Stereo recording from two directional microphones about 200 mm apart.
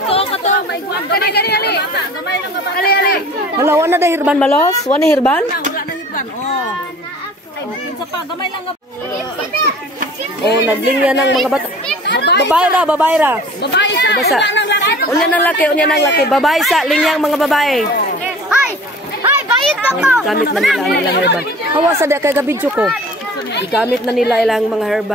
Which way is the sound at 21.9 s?
15° right (ahead or behind).